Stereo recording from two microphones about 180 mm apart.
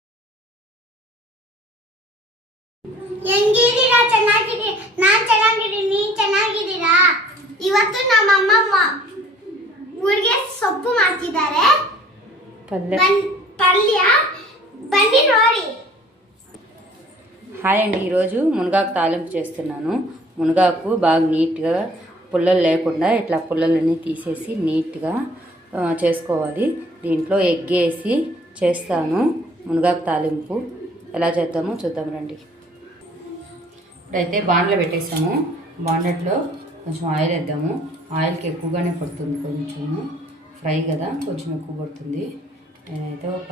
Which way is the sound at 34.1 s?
50° right (ahead or behind).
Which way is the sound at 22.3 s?
5° right (ahead or behind).